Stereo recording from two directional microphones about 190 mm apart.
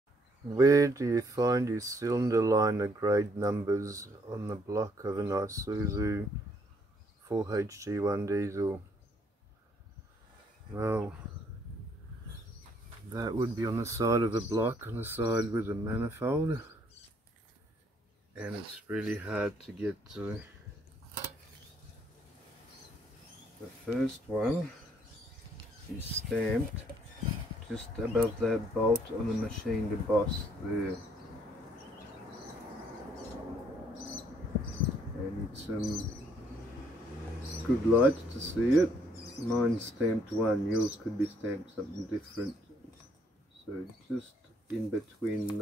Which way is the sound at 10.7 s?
10° right (ahead or behind).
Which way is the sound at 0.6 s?
15° right (ahead or behind).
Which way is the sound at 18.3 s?
5° right (ahead or behind).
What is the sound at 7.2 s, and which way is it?
Speech, 15° right (ahead or behind).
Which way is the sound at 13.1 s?
20° right (ahead or behind).